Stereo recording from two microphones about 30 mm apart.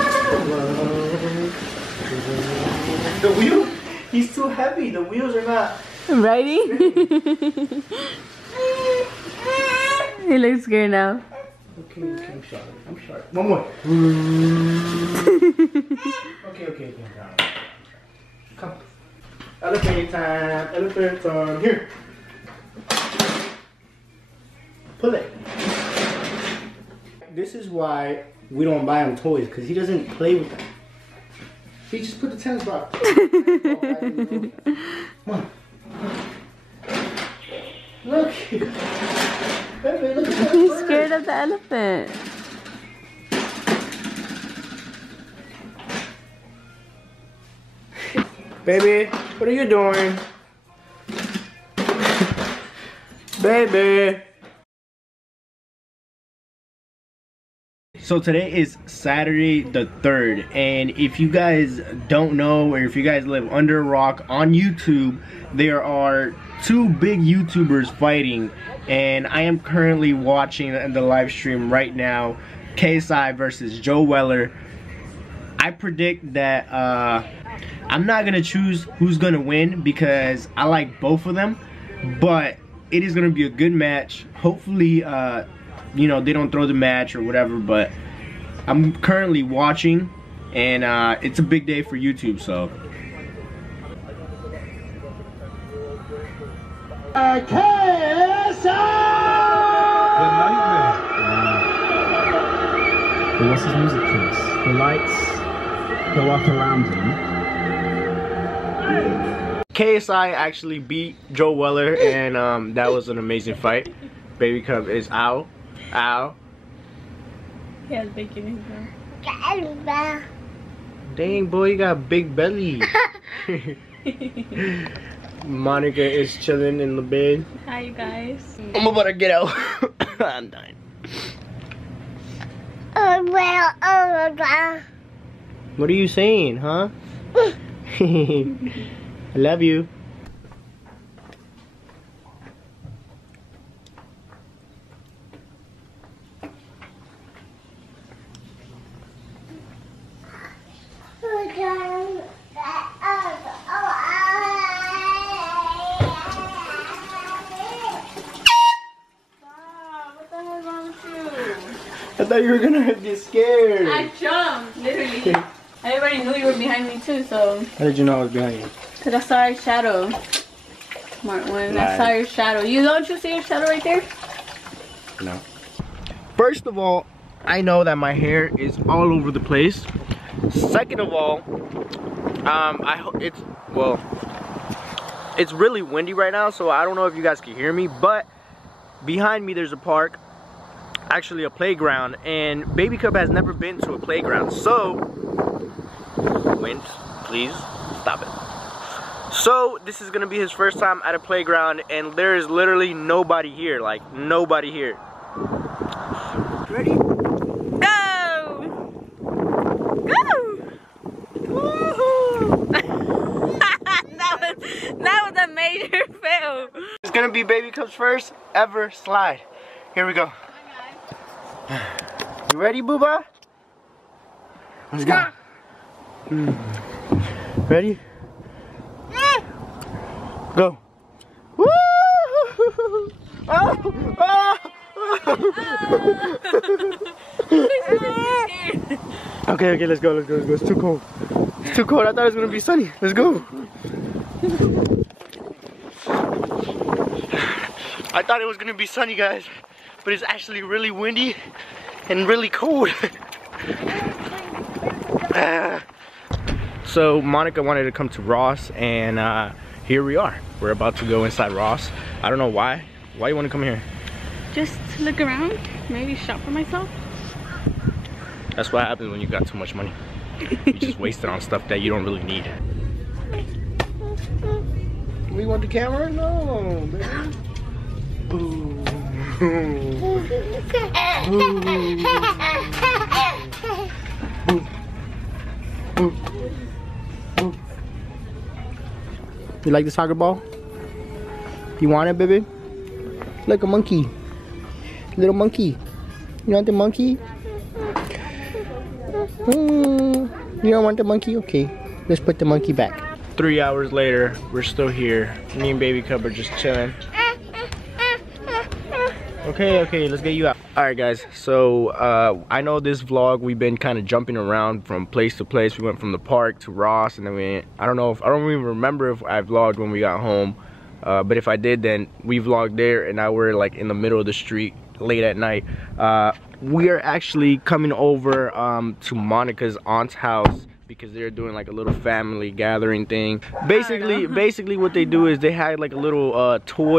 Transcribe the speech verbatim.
The wheel? He's too heavy. The wheels are not righty. He looks scared now. Okay, okay, I'm sorry. I'm sorry. One more. okay, okay, okay. Come. Elevator time. Elevator time. Here. Pull it. This is why we don't buy him toys, because he doesn't play with them. He just put the tennis box. Come on. Look. Baby, look at that. He's bird. Scared of the elephant. Baby, what are you doing? Baby. So today is Saturday the third, and if you guys don't know, or if you guys live under a rock, on YouTube there are two big YouTubers fighting, and I am currently watching the live stream right now. K S I versus Joe Weller. I predict that uh, I'm not gonna choose who's gonna win because I like both of them, but it is gonna be a good match. Hopefully uh, you know, they don't throw the match or whatever, but I'm currently watching, and uh, it's a big day for YouTube, so. Uh, K S I! The nightmare. But what's his music choice? The lights go up around him. K S I actually beat Joe Weller, and um, that was an amazing fight. Baby Cub is out. Ow. He has bacon in his mouth. Dang, boy, you got a big belly. Monica is chilling in the bed. Hi, you guys. I'm about to get out. I'm dying. Oh, well, oh, God. What are you saying, huh? I love you. I thought you were gonna get scared. I jumped, literally. Everybody knew you were behind me too, so. How did you know I was behind you? Because I saw a shadow. Martwin, I saw your shadow. You don't you see your shadow right there? No. First of all, I know that my hair is all over the place. Second of all, um, I hope it's well, it's really windy right now, so I don't know if you guys can hear me. But behind me, there's a park, actually a playground, and Baby Cub has never been to a playground. So, wind, please stop it. So this is gonna be his first time at a playground, and there is literally nobody here, like nobody here. Ready? Go! Go! Woohoo! that was that was a major fail. It's gonna be Baby Cub's first ever slide. Here we go. You ready, Booba? Let's go. Mm. Ready? Go. Woo! Oh! Oh! Okay, okay, let's go, let's go, let's go. It's too cold. It's too cold. I thought it was gonna be sunny. Let's go. I thought it was gonna be sunny, guys, but it's actually really windy and really cold. So Monica wanted to come to Ross, and uh, here we are. We're about to go inside Ross. I don't know why. Why you want to come here? Just to look around, maybe shop for myself. That's what happens when you got too much money. You just waste it on stuff that you don't really need. We want the camera? No, man. Boo. Boo. Boo. You like the soccer ball? You want it, baby? Like a monkey. Little monkey. You want the monkey? Mm, you don't want the monkey? Okay. Let's put the monkey back. Three hours later, we're still here. Me and Baby Cub are just chilling. Okay, okay, let's get you out. Alright guys, so uh, I know this vlog we've been kind of jumping around from place to place. We went from the park to Ross, and then we went, I don't know if, I don't even remember if I vlogged when we got home. Uh, but if I did, then we vlogged there, and now we're like in the middle of the street late at night. Uh, we are actually coming over um, to Monica's aunt's house because they're doing like a little family gathering thing. Basically, basically what they do is they had like a little uh, toy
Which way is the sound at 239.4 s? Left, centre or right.
Left.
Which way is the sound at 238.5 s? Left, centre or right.
Right.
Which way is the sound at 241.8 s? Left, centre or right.
Left.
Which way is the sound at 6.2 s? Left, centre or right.
Right.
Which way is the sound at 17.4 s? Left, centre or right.
Centre.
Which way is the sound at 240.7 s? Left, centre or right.
Right.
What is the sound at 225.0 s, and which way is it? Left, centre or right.
Speech, left.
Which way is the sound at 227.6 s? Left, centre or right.
Left.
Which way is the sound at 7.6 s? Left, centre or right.
Centre.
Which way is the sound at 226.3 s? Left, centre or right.
Left.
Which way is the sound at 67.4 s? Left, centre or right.
Centre.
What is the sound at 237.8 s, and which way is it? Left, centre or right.
Speech, centre.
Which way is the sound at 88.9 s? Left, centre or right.
Centre.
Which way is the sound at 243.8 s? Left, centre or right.
Left.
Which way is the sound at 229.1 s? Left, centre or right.
Centre.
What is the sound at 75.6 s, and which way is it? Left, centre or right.
Speech, centre.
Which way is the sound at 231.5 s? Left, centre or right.
Left.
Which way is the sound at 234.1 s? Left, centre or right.
Left.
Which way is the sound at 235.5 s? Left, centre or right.
Centre.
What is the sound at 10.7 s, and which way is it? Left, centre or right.
Speech, centre.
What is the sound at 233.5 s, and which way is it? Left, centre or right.
Speech, left.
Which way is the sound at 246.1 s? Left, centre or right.
Centre.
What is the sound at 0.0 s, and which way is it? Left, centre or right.
Speech, centre.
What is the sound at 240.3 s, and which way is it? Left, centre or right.
Speech, centre.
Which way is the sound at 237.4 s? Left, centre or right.
Left.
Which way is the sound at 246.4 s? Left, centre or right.
Centre.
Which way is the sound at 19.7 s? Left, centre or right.
Centre.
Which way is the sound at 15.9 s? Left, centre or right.
Centre.